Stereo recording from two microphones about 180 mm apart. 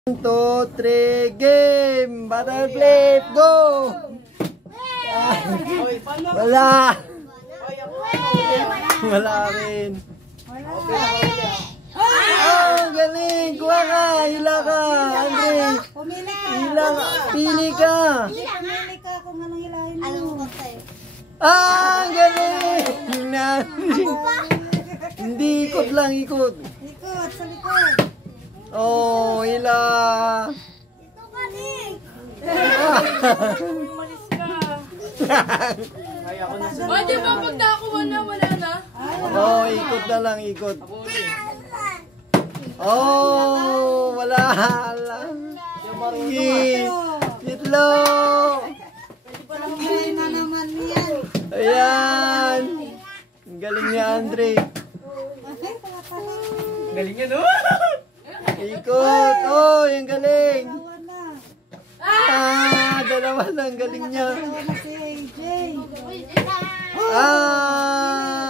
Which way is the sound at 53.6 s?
5° right (ahead or behind).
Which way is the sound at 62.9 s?
5° right (ahead or behind).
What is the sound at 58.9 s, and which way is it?
Speech, 5° right (ahead or behind).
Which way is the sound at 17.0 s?
25° right (ahead or behind).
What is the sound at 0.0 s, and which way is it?
Male singing, 10° right (ahead or behind).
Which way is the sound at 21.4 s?
5° right (ahead or behind).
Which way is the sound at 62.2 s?
5° right (ahead or behind).